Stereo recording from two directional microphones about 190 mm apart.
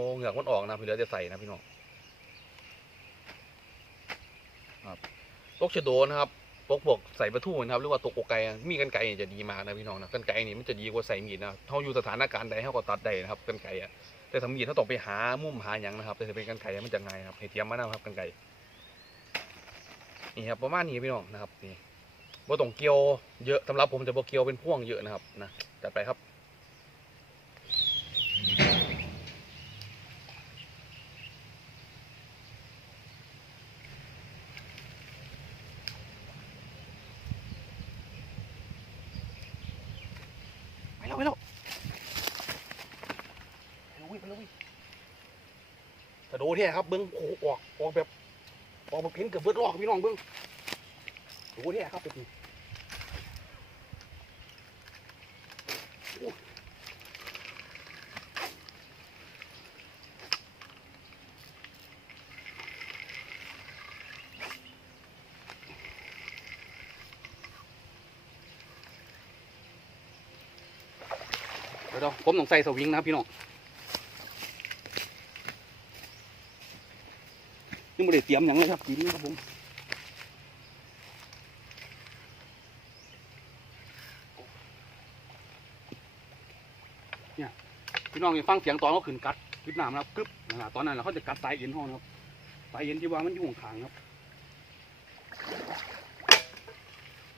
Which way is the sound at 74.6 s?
50° right (ahead or behind).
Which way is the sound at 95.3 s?
20° right (ahead or behind).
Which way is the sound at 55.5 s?
Centre (ahead or behind).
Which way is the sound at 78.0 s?
45° right (ahead or behind).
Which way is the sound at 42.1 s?
25° right (ahead or behind).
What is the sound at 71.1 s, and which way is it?
Boat, 5° left (ahead or behind).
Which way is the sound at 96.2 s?
20° right (ahead or behind).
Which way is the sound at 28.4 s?
60° left (ahead or behind).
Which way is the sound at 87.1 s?
5° left (ahead or behind).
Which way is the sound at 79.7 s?
Centre (ahead or behind).